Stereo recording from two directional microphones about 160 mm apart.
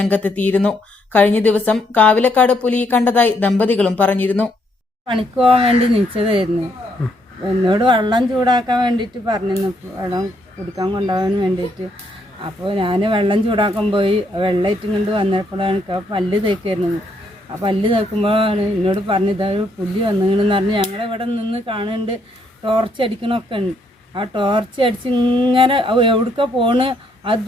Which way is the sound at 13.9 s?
35° right (ahead or behind).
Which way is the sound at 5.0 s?
30° right (ahead or behind).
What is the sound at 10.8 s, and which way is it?
A woman's voice, 25° right (ahead or behind).